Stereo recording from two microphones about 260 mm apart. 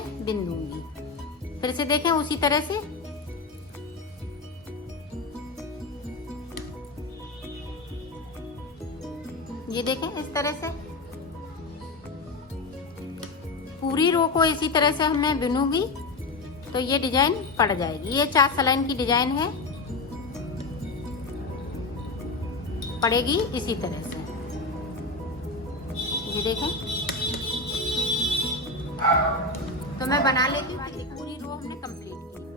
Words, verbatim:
बिन दूंगी। फिर से देखें उसी तरह से ये देखें इस तरह से पूरी रो को इसी तरह से मैं बिनूंगी तो ये डिजाइन पड़ जाएगी। ये चार सलाइन की डिजाइन है, पड़ेगी इसी तरह से। ये देखें तो मैं बना लेती हूँ। पूरी रो हमने कंप्लीट की।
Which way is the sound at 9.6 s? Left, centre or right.
Centre.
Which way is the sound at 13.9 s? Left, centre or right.
Centre.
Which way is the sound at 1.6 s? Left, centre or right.
Centre.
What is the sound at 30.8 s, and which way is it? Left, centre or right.
Music, centre.